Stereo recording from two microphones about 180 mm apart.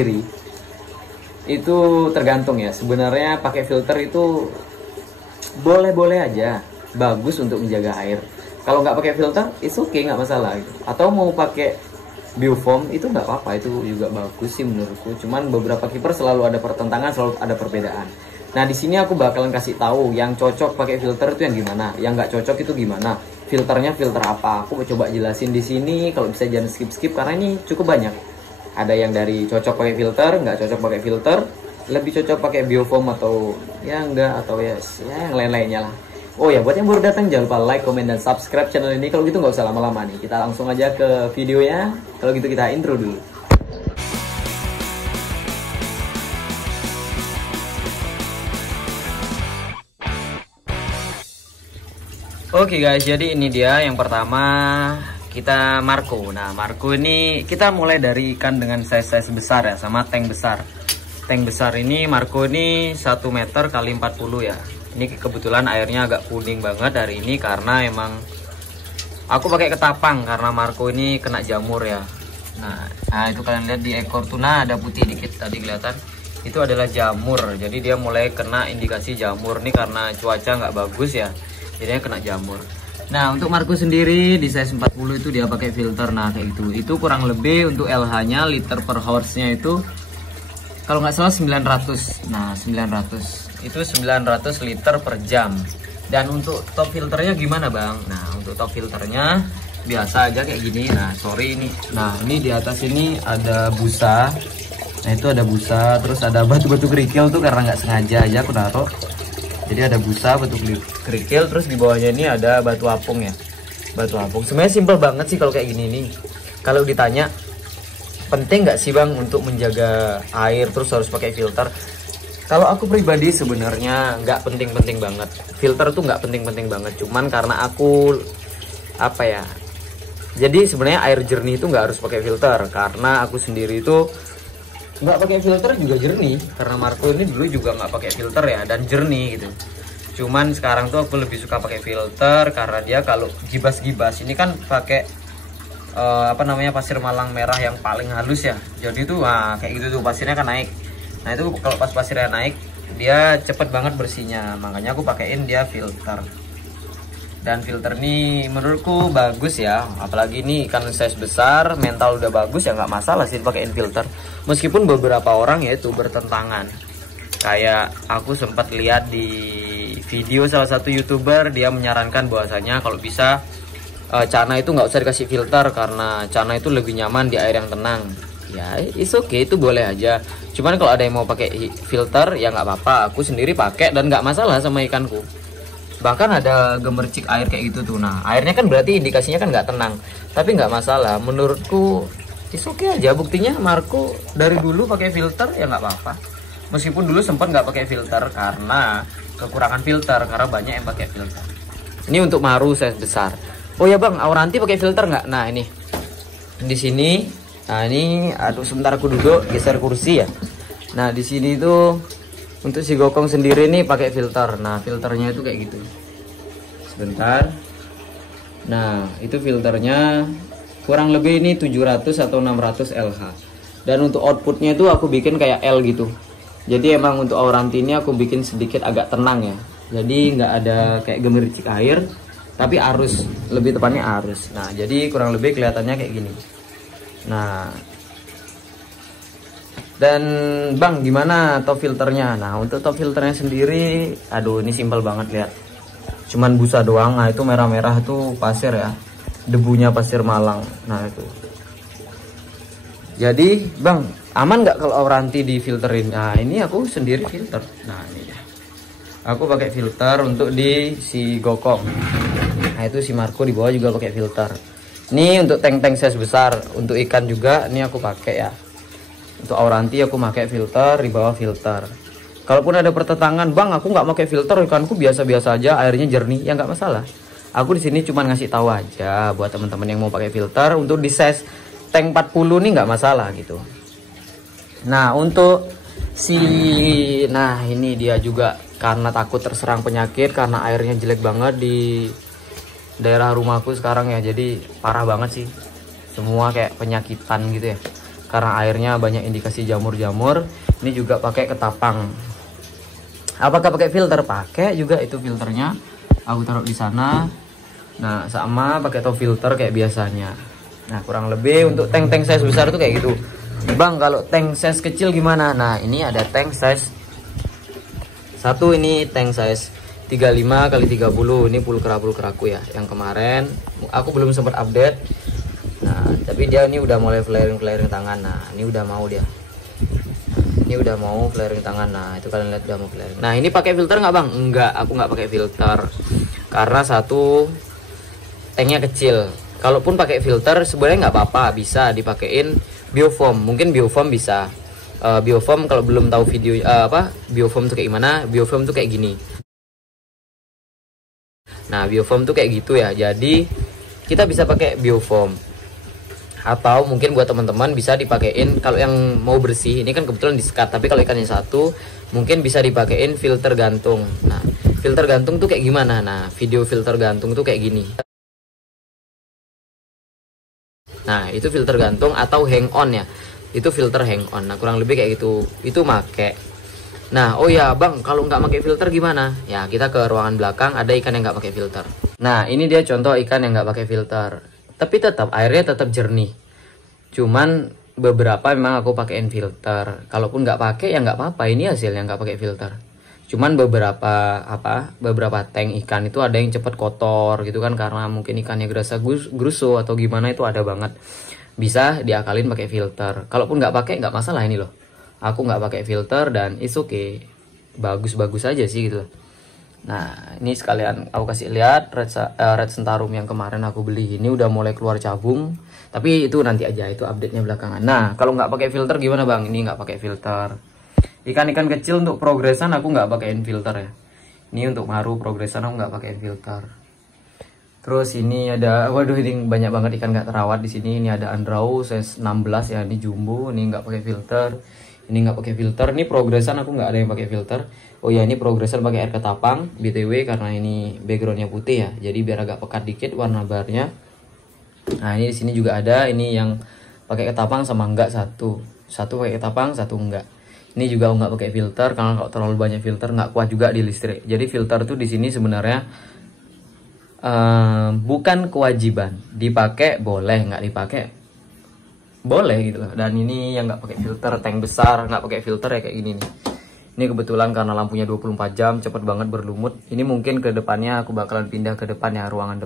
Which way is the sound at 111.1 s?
5° right (ahead or behind).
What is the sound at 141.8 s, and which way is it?
Speech, 5° left (ahead or behind).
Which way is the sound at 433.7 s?
Centre (ahead or behind).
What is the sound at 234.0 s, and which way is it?
A man's voice, centre (ahead or behind).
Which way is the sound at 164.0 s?
Centre (ahead or behind).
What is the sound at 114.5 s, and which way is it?
Speech, 5° right (ahead or behind).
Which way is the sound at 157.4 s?
5° left (ahead or behind).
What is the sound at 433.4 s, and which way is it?
Speech, 15° right (ahead or behind).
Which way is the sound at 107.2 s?
5° right (ahead or behind).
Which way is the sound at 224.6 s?
Centre (ahead or behind).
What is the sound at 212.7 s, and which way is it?
A man's voice, centre (ahead or behind).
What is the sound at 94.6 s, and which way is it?
Speech, centre (ahead or behind).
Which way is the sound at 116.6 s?
5° right (ahead or behind).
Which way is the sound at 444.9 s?
Centre (ahead or behind).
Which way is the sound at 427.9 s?
15° right (ahead or behind).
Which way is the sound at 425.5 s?
15° right (ahead or behind).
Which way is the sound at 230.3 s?
40° left (ahead or behind).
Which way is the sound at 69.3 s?
5° left (ahead or behind).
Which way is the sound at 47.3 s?
Centre (ahead or behind).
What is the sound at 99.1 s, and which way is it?
Speech, 5° left (ahead or behind).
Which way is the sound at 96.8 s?
5° left (ahead or behind).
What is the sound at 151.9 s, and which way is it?
Speech, 5° left (ahead or behind).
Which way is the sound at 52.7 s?
5° left (ahead or behind).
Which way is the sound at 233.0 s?
35° left (ahead or behind).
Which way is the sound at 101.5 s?
Centre (ahead or behind).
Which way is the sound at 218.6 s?
60° left (ahead or behind).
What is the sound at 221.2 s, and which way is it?
A man's voice, centre (ahead or behind).